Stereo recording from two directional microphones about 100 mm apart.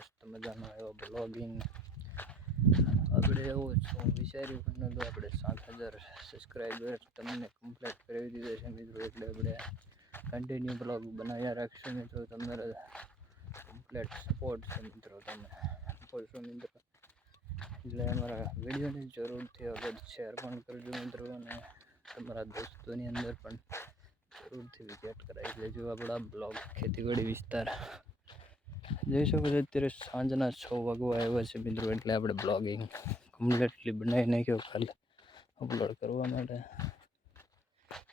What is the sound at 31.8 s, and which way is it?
Speech, 35° left (ahead or behind).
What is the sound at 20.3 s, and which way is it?
Speech, 25° left (ahead or behind).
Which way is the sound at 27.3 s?
25° right (ahead or behind).